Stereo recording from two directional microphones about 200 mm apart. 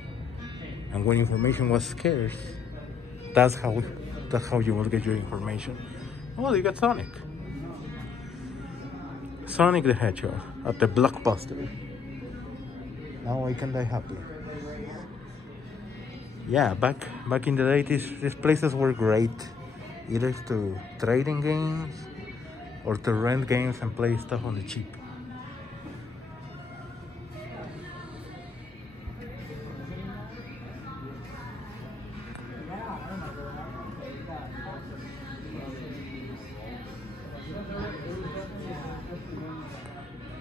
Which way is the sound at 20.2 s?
15° right (ahead or behind).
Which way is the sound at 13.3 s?
20° right (ahead or behind).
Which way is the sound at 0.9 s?
10° left (ahead or behind).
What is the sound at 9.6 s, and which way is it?
A man's voice, 5° right (ahead or behind).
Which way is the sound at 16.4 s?
5° right (ahead or behind).